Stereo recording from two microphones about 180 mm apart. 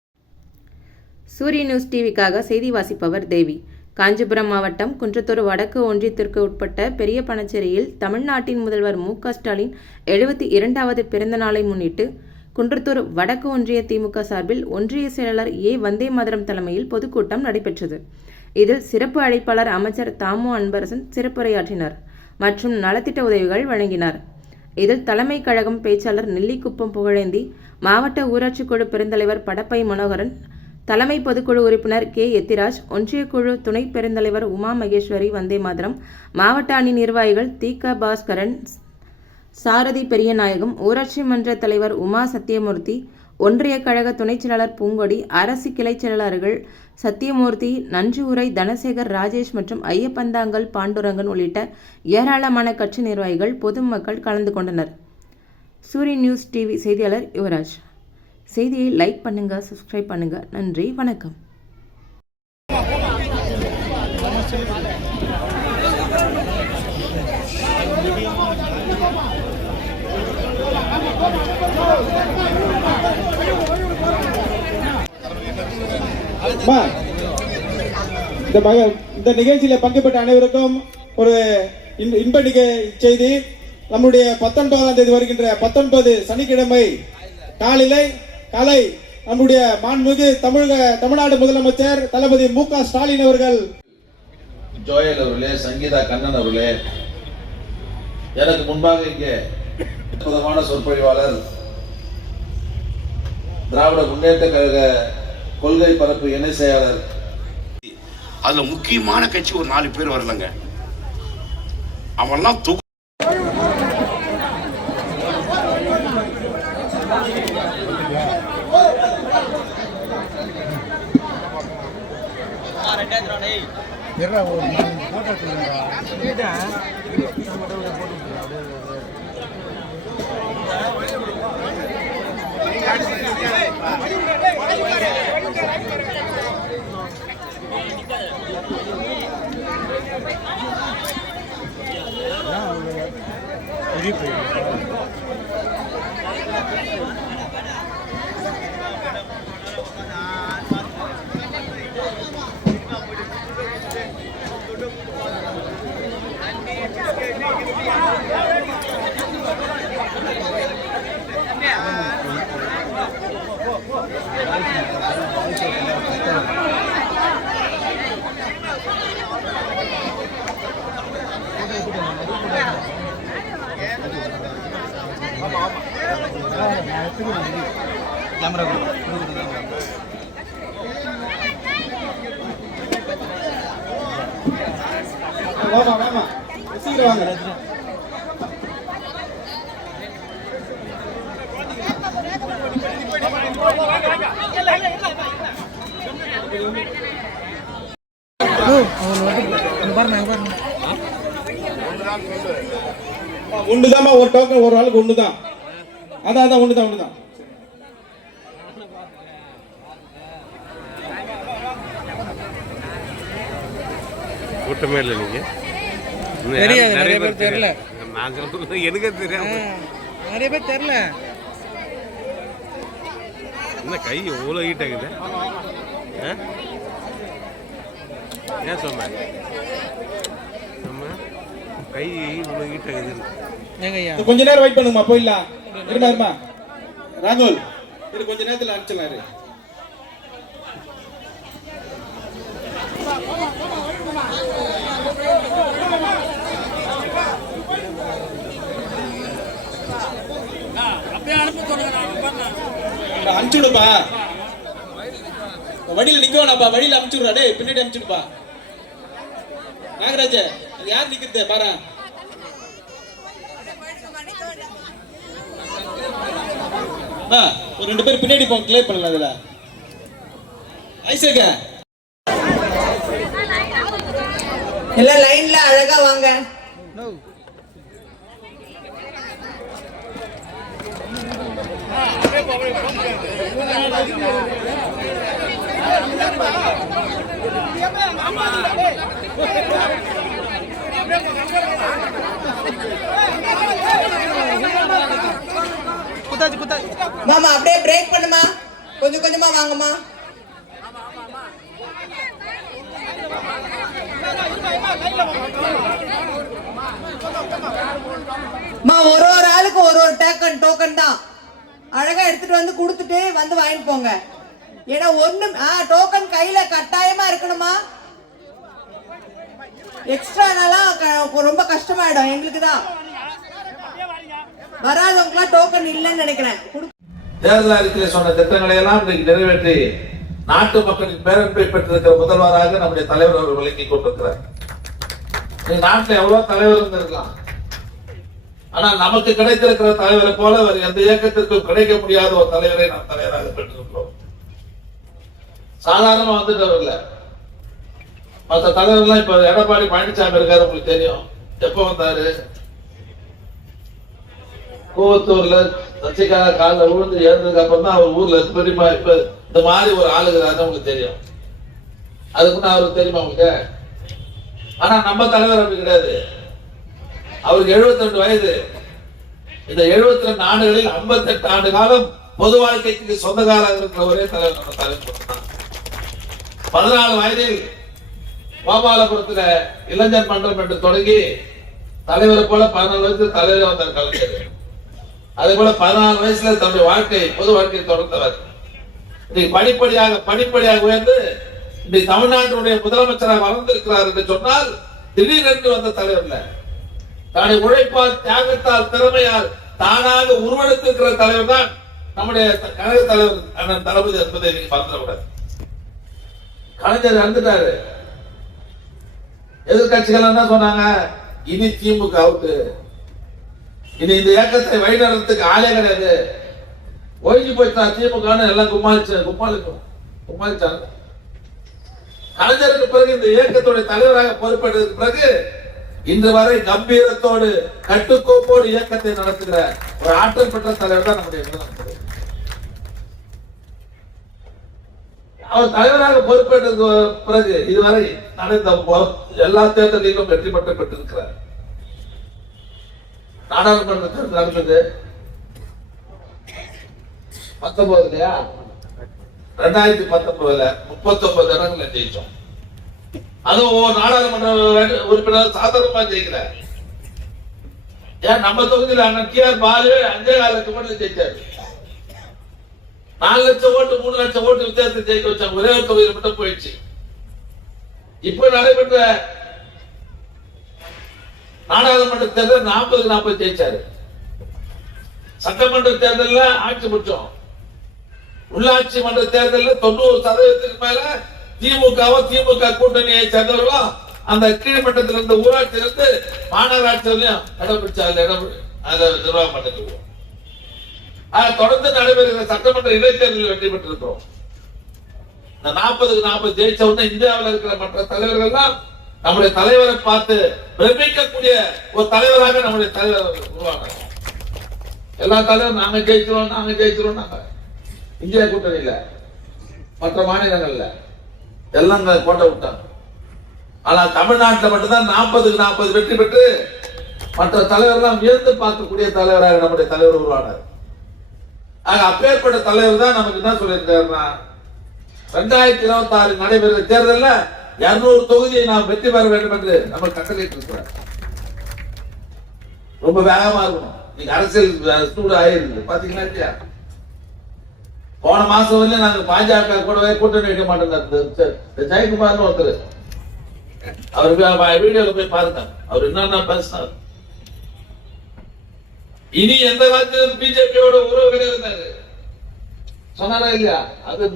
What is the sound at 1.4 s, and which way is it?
A woman's voice, 5° left (ahead or behind).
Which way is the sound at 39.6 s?
20° left (ahead or behind).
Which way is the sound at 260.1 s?
70° left (ahead or behind).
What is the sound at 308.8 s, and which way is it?
A man's voice, 65° right (ahead or behind).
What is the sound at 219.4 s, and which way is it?
Speech, 60° right (ahead or behind).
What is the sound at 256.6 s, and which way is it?
A man's voice, 70° left (ahead or behind).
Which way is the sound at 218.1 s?
Centre (ahead or behind).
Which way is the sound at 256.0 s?
65° right (ahead or behind).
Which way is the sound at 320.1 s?
70° right (ahead or behind).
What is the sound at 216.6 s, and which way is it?
A man's voice, 55° right (ahead or behind).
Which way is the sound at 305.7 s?
45° right (ahead or behind).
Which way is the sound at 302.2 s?
60° right (ahead or behind).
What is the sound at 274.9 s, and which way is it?
A man's voice, 70° right (ahead or behind).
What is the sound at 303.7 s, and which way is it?
Chatter, 60° right (ahead or behind).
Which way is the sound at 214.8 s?
5° left (ahead or behind).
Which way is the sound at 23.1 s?
10° left (ahead or behind).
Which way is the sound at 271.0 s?
60° right (ahead or behind).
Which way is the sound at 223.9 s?
5° right (ahead or behind).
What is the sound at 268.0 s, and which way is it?
A man's voice, 30° right (ahead or behind).